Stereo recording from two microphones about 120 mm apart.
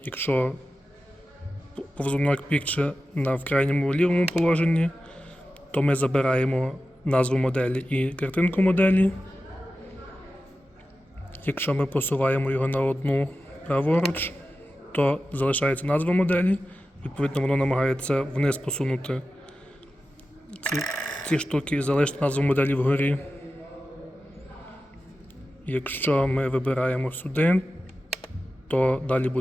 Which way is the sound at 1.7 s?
10° left (ahead or behind).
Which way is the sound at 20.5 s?
5° left (ahead or behind).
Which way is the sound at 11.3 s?
15° left (ahead or behind).